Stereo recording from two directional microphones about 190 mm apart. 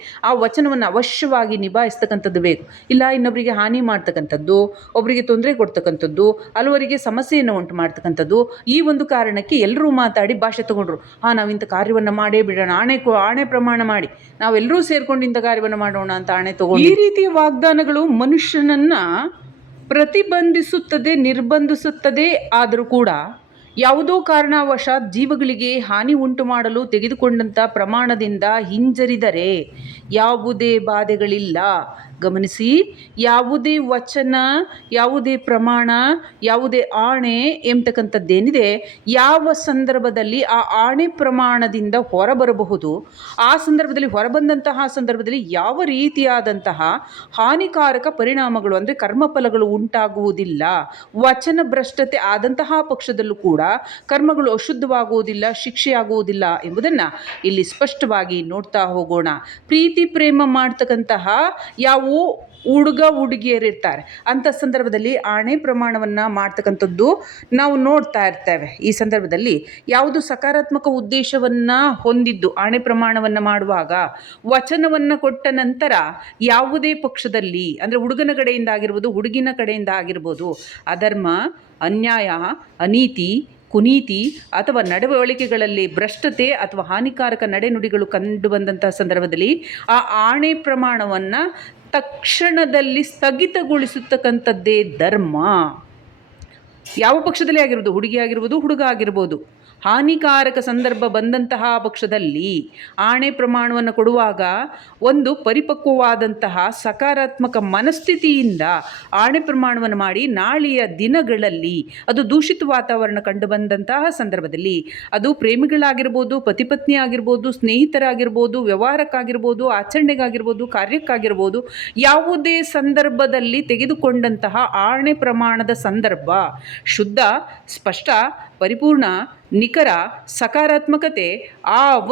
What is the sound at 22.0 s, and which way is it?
Speech, 20° right (ahead or behind).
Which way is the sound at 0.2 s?
20° right (ahead or behind).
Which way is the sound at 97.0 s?
25° right (ahead or behind).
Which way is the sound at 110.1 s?
20° right (ahead or behind).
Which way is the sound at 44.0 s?
25° right (ahead or behind).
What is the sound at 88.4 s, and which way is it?
Speech, 20° right (ahead or behind).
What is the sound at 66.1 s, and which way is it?
Speech, 20° right (ahead or behind).